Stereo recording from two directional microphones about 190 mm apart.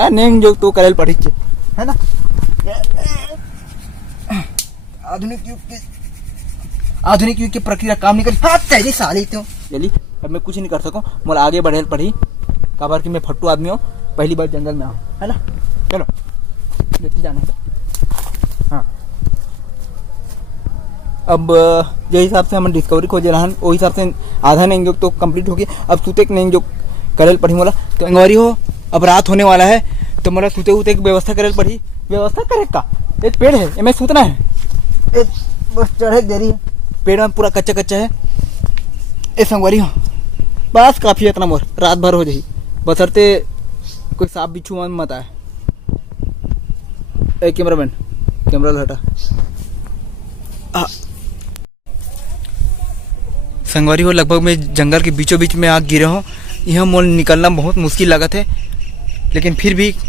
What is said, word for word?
આ નેંગ જો તો કરેલ પડી છે है ना आधुनिक युग के आधुनिक युग की प्रक्रिया काम नहीं करी हाँ तेरी साली तो चली अब मैं कुछ नहीं कर सकूं मोल आगे बढ़े पड़ी काबर कि मैं फट्टू आदमी हूँ पहली बार जंगल में आऊँ है ना चलो लेते जाना हाँ अब जो हिसाब से हम डिस्कवरी खोजे रहा वो हिसाब से आधा नेंग जोक तो कंप्लीट हो गया अब सूते नेंग जोक करेल पड़ी मोला तो अंगवारी हो अब रात होने वाला है तो मोला सूते उते की व्यवस्था करेल पड़ी व्यवस्था करे का एक पेड़ है ये मैं सूतना है एक बस चढ़े देरी है पेड़ में पूरा कच्चा कच्चा है ए संगवारी हो बस काफ़ी है इतना मोर रात भर हो जाए बसरते कोई सांप बिच्छू मत आए ए कैमरामैन कैमरा हटा आ संगवारी हो लगभग मैं जंगल के बीचों बीच में आग गिरे हूँ यह मोल निकलना बहुत मुश्किल लागत है लेकिन फिर भी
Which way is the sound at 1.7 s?
15° right (ahead or behind).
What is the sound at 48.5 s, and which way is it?
A man's voice, 15° left (ahead or behind).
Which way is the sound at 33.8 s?
10° left (ahead or behind).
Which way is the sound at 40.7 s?
5° right (ahead or behind).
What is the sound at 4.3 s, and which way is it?
Finger snapping, 5° right (ahead or behind).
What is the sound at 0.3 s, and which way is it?
A man's voice, 15° right (ahead or behind).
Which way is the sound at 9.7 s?
20° right (ahead or behind).